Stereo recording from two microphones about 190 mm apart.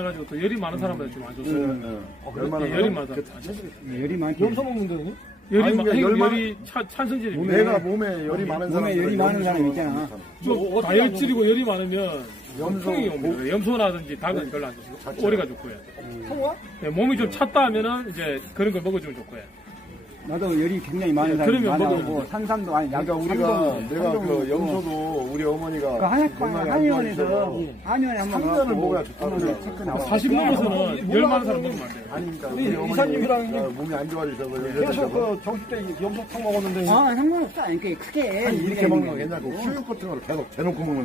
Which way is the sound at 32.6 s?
15° left (ahead or behind).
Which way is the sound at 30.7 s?
15° left (ahead or behind).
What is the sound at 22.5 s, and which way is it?
A man's voice, 15° right (ahead or behind).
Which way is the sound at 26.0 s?
40° right (ahead or behind).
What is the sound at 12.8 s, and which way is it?
Speech, 10° left (ahead or behind).